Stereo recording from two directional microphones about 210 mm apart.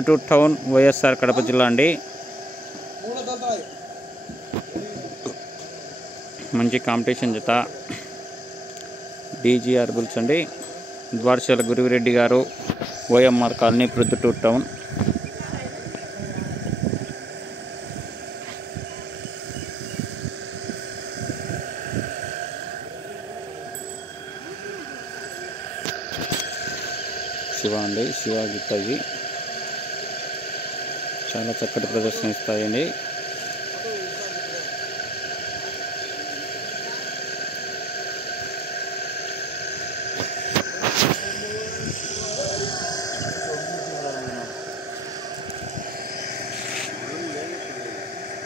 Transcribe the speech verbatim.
Guntur town YSR Kadapa జిల్లా అండి. మంచి కాంపిటీషన్ జత డీజీఆర్ బుల్స్ అండి. ద్వారశాల గురువిరెడ్డి గారు, OMR colony, Proddatur town. Shiva అండి, శివ గిట్టాయి చాలా చక్కటి ప్రదర్శన ఇస్తాయండి.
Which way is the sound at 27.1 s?
45° left (ahead or behind).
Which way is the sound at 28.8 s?
45° left (ahead or behind).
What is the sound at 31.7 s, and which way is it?
Speech, 45° left (ahead or behind).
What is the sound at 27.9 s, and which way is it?
Speech, 25° left (ahead or behind).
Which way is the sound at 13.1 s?
5° right (ahead or behind).